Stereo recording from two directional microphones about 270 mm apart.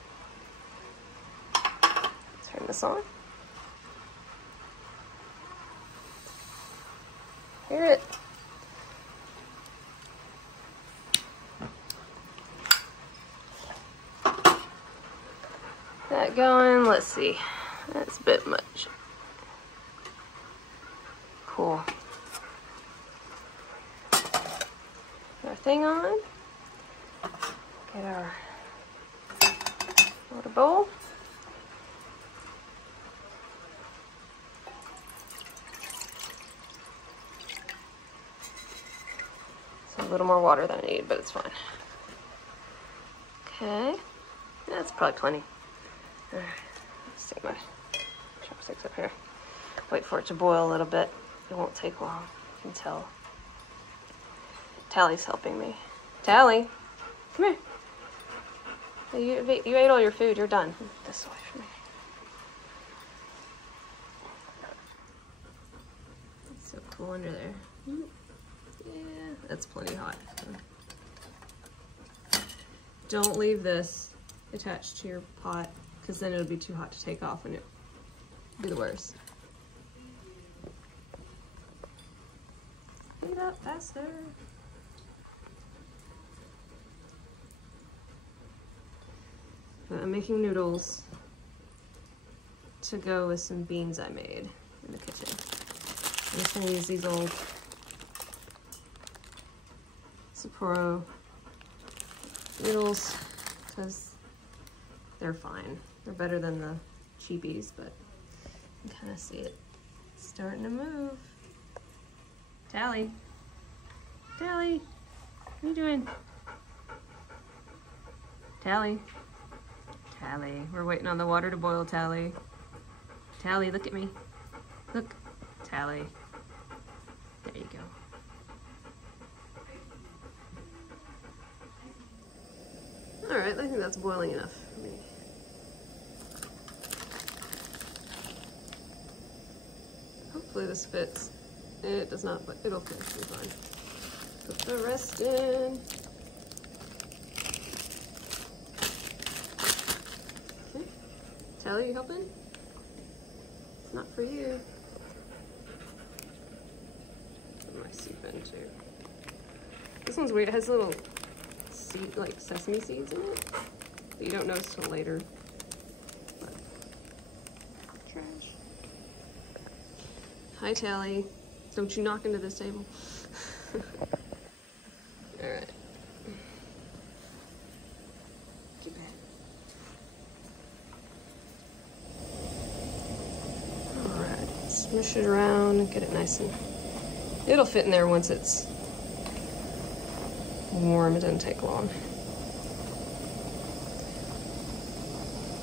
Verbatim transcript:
Turn this on. Hear it. That going, let's see. That's a bit much. Cool. Put our thing on. Get our water bowl. A little more water than I need, but it's fine. Okay, that's probably plenty. All right, let's take my chopsticks up here. Wait for it to boil a little bit. It won't take long. You can tell. Tally's helping me. Tally, come here. You, you ate all your food. You're done. This way for me. It's so cool under there. Mm-hmm. Yeah, that's plenty hot. Don't leave this attached to your pot, because then it'll be too hot to take off and it'll be the worst. Heat up faster. But I'm making noodles to go with some beans I made in the kitchen. I'm just gonna use these old Sapporo noodles because they're fine. They're better than the cheapies, but you can kind of see it starting to move. Tally, Tally, what are you doing? Tally, Tally, we're waiting on the water to boil. Tally, Tally, look at me. Look, Tally. There you go. All right, I think that's boiling enough for me. Hopefully this fits. It does not, but it'll fit. It'll be fine. Put the rest in. Okay. Tally, you helping? It's not for you. Put my soup in too. This one's weird. It has little seed, like sesame seeds in it that you don't notice till later. But, trash. Hi, Tally. Don't you knock into this table. All right. Get back. All right. Smush it around and get it nice and. It'll fit in there once it's warm. It doesn't take long.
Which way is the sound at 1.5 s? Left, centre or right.
Right.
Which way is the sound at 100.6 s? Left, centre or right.
Centre.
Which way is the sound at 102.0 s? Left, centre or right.
Centre.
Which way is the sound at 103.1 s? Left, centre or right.
Centre.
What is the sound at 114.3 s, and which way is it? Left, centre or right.
Speech, centre.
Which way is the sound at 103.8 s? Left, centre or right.
Centre.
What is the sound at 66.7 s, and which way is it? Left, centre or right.
Speech, centre.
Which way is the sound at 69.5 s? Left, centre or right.
Centre.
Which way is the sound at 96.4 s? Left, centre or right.
Right.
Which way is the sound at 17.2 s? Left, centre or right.
Centre.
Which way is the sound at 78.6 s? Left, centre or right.
Centre.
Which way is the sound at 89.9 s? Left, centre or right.
Centre.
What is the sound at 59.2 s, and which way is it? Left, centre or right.
Speech, centre.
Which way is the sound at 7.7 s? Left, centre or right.
Centre.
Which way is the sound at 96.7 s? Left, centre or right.
Centre.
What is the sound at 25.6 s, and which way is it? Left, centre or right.
Speech, centre.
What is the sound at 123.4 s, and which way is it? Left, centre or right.
Pant, centre.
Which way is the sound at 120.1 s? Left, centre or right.
Centre.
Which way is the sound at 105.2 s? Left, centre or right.
Centre.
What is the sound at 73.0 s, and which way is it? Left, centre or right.
Speech, centre.